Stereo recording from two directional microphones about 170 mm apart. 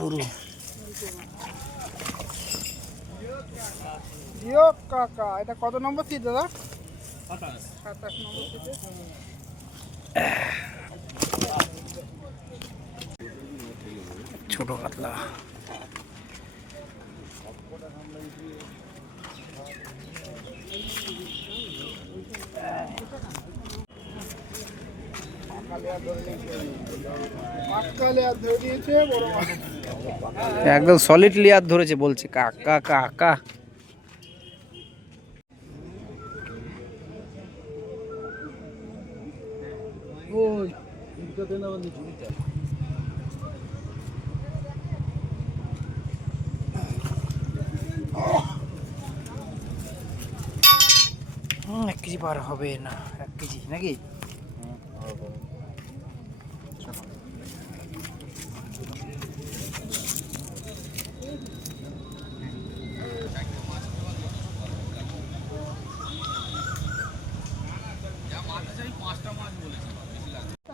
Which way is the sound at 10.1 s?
Centre (ahead or behind).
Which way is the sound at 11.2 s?
20° right (ahead or behind).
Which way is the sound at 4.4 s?
5° right (ahead or behind).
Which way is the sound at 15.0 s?
Centre (ahead or behind).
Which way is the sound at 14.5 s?
5° right (ahead or behind).